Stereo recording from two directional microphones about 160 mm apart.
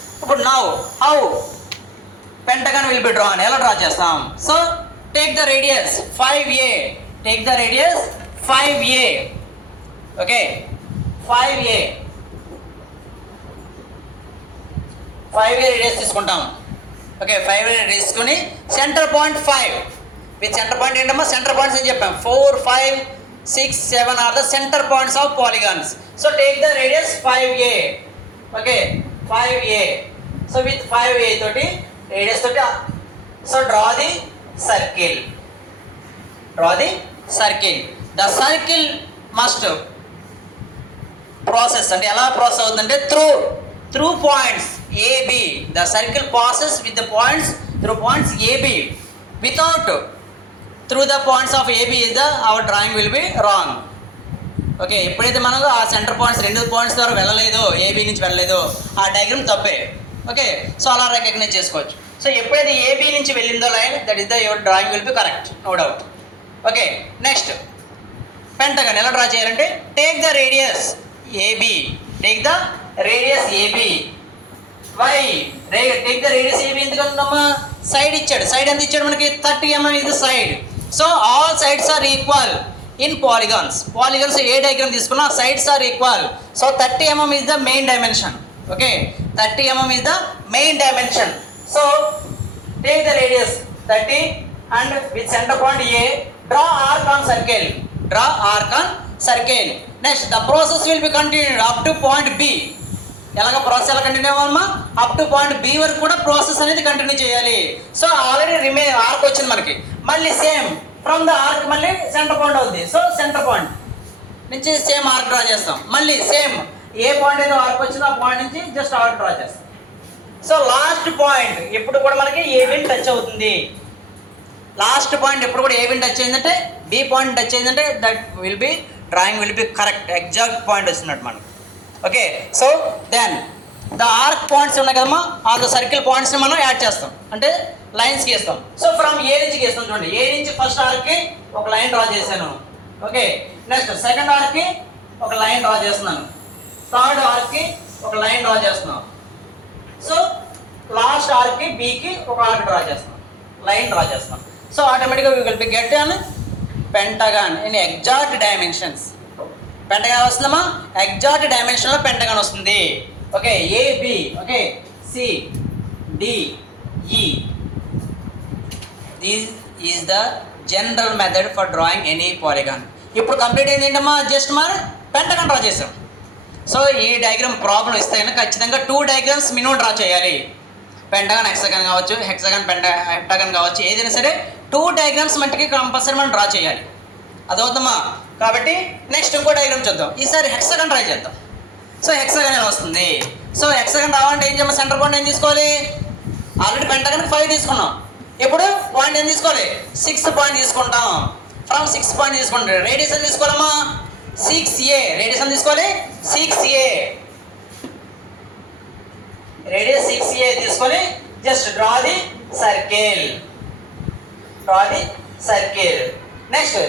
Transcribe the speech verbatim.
ఇప్పుడు now how pentagon will be drawn, ఎలా draw చేస్తాం? So take the radius five A, take the radius five A, okay five A, five A radius తీసుకుంటాం. Okay five ఏ radius తీసుకుని centre point five, with centre point ఏంటమ్మా centre points అని చెప్పాం, four five six seven are the centre points of polygons. So take the radius five A, okay five A. So with five ఏ తోటి radius తోటి so draw the circle, draw the circle. The circle must process, అంటే ఎలా process అవుతుందంటే through through points AB. The circle passes with the points through points AB. Without through the points of AB is the hour drawing will be wrong. Okay ఎప్పుడైతే మనం ఆ centre points రెండు points ద్వారా వెళ్ళలేదో, AB నుంచి వెళ్ళలేదో ఆ diagram తప్పే. Okay so అలా recognise చేసుకోవచ్చు. సో ఎప్పుడైతే ఏబి నుంచి వెళ్ళిందో line, that is the your drawing will be correct, no doubt. Okay next pentagon ఎలా డ్రా చేయాలంటే take the radius AB, take the radius AB. Why take the radius AB ఎందుకంటున్నామా? Side ఇచ్చాడు, side ఎంత ఇచ్చాడు మనకి? Thirty MM ఇది side. So all sides are equal in polygons. Polygons A diagram తీసుకున్నా sides are equal. So thirty MM is the main dimension. Okay thirty MM is the main dimension. So take the radius thirty and with centre point A draw arc on circle, draw arc on circle. Next the process will be continued up to point B. ఎలాగ process ఎలా continue అవ్వాలమ్మా? Up to point B వరకు కూడా process అనేది continue చేయాలి. So already remain arc వచ్చింది మనకి, మళ్ళీ same from the arc మళ్ళీ సెంటర్ పాయింట్ అవుతుంది. సో సెంటర్ పాయింట్ నుంచి సేమ్ ఆర్క్ డ్రా చేస్తాం. మళ్ళీ సేమ్ ఏ పాయింట్ అయితే ఆర్క్ వచ్చిందో ఆ పాయింట్ నుంచి జస్ట్ ఆర్క్ డ్రా చేస్తాం. సో లాస్ట్ పాయింట్ ఎప్పుడు కూడా మనకి ఏబిని టచ్ అవుతుంది. లాస్ట్ పాయింట్ ఎప్పుడు కూడా ఏబిని టచ్ అయిందంటే, బి పాయింట్ టచ్ అయిందంటే that will be drawing will be correct, exact point వచ్చినట్టు మనకి. Okay so then the arc points ఉన్నాయి కదమ్మా, ఆ ద సర్కిల్ పాయింట్స్ని మనం యాడ్ చేస్తాం, అంటే లైన్స్ గీస్తాం. సో ఫ్రమ్ ఏ నుంచి గీస్తాం చూడండి. ఏ నుంచి ఫస్ట్ ఆర్క్కి ఒక లైన్ డ్రా చేశాను. ఓకే నెక్స్ట్ సెకండ్ ఆర్క్కి ఒక లైన్ డ్రా చేస్తున్నాను. థర్డ్ ఆర్క్కి ఒక లైన్ డ్రా చేస్తున్నాను. సో లాస్ట్ ఆర్క్కి బికి ఒక ఆర్క్ డ్రా చేస్తాం, లైన్ డ్రా చేస్తాం. సో ఆటోమేటిక్గా we will be get an pentagon in exact dimensions. Pentagon వస్తుందమ్మా, ఎగ్జాక్ట్ డైమెన్షన్లో పెంటగాన్ వస్తుంది. Okay AB, okay C D ఈ. This is the general method for drawing any polygon. ఇప్పుడు complete అయింది ఏంటమ్మా? Just మరి pentagon draw చేసాం. So ఈ diagram problem ఇస్తే కనుక ఖచ్చితంగా టూ డయాగ్రామ్స్ మినిమం డ్రా చేయాలి. పెంటగాన్ హెక్సాగాన్ కావచ్చు, హెక్సాగాన్ పెంట హెప్టాగాన్ కావచ్చు, ఏదైనా సరే టూ డయాగ్రామ్స్ మట్టికి కంపల్సరీ మనం డ్రా చేయాలి. అదవుతామా? కాబట్టి నెక్స్ట్ ఇంకో డయాగ్రామ్ చూద్దాం. ఈసారి హెక్సాగాన్ ట్రై చేద్దాం. సో హెక్సాగాన్ ఎలా వస్తుంది? సో హెక్సాగాన్ రావాలంటే ఏం చేయమా? సెంటర్ పాయింట్ ఏం తీసుకోవాలి? ఆల్రెడీ పెంటగాన్ ఫైవ్ తీసుకున్నాం. ఇప్పుడు పాయింట్ ఏం తీసుకోవాలి? సిక్స్ పాయింట్ తీసుకుంటాం. ఫ్రమ్ సిక్స్ పాయింట్ తీసుకుంటాం. రేడియస్ ఎంత తీసుకోవాలమ్మా? సిక్స్ ఏ. రేడియస్ ఎంత తీసుకోవాలి? సిక్స్ ఏ. రేడియస్ సిక్స్ ఏ తీసుకొని just draw the circle, draw the circle. Next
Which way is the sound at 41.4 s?
30° left (ahead or behind).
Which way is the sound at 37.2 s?
25° left (ahead or behind).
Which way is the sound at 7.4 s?
15° left (ahead or behind).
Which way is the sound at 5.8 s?
30° left (ahead or behind).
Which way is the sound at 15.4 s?
5° right (ahead or behind).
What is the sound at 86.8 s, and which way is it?
A woman's voice, centre (ahead or behind).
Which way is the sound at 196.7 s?
35° left (ahead or behind).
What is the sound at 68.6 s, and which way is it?
A woman's voice, 25° left (ahead or behind).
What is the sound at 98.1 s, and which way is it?
A woman's voice, 5° left (ahead or behind).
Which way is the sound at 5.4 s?
10° left (ahead or behind).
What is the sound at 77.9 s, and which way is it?
A man's voice, centre (ahead or behind).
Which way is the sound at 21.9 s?
20° left (ahead or behind).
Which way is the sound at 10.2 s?
5° left (ahead or behind).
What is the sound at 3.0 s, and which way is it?
Speech, 15° left (ahead or behind).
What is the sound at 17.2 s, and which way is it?
A woman's voice, 30° left (ahead or behind).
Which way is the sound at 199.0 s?
30° left (ahead or behind).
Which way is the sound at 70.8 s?
20° left (ahead or behind).